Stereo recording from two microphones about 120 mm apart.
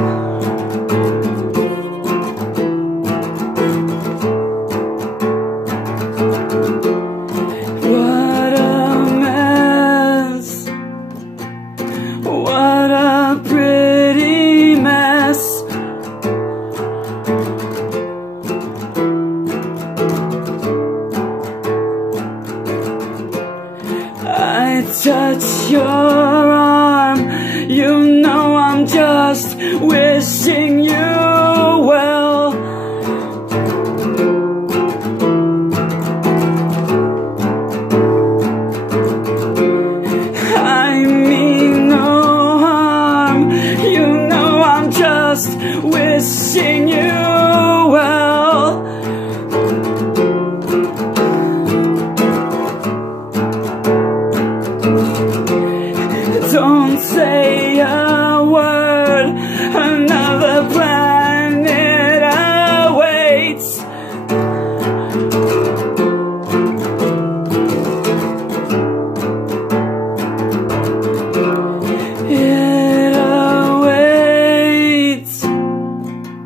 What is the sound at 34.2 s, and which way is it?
Music, 35° left (ahead or behind).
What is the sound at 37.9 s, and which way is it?
Music, 25° left (ahead or behind).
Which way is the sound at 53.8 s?
25° left (ahead or behind).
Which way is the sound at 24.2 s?
20° left (ahead or behind).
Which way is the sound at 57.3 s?
15° left (ahead or behind).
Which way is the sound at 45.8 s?
25° left (ahead or behind).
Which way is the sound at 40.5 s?
20° left (ahead or behind).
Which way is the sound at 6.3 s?
35° left (ahead or behind).